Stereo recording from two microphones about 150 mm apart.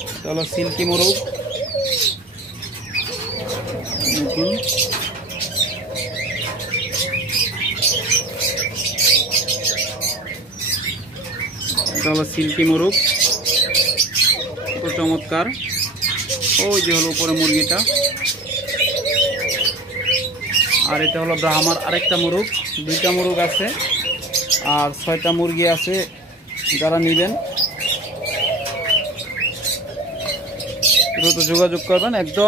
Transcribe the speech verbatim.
এটা হলো সিল্কি মোরগ, এটা হলো সিল্কি মোরগ, কত চমৎকার। ওই যে হলো উপরে মুরগিটা। আর এটা হলো ব্রাহ্মার আরেকটা মোরগ, দুইটা মোরগ আছে আর ছয়টা মুরগি আছে যারা নেবেন দ্রুত যোগাযোগ করবেন একদম।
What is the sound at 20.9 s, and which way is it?
Speech, 5° right (ahead or behind).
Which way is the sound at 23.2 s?
10° left (ahead or behind).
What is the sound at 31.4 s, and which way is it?
Speech, 15° right (ahead or behind).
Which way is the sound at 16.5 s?
10° right (ahead or behind).